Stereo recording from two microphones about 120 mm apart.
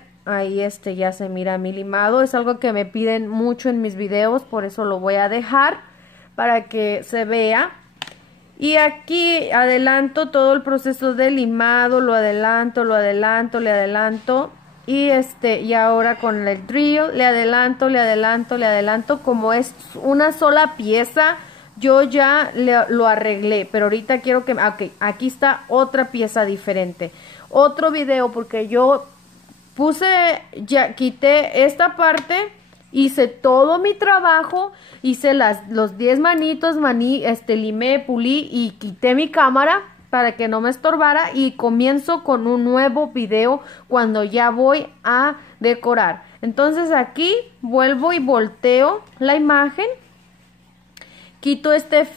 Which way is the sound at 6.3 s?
20° left (ahead or behind).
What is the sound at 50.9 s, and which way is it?
Speech, 40° left (ahead or behind).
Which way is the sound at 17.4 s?
40° left (ahead or behind).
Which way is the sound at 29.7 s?
45° left (ahead or behind).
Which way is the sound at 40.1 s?
30° left (ahead or behind).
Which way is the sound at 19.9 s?
30° left (ahead or behind).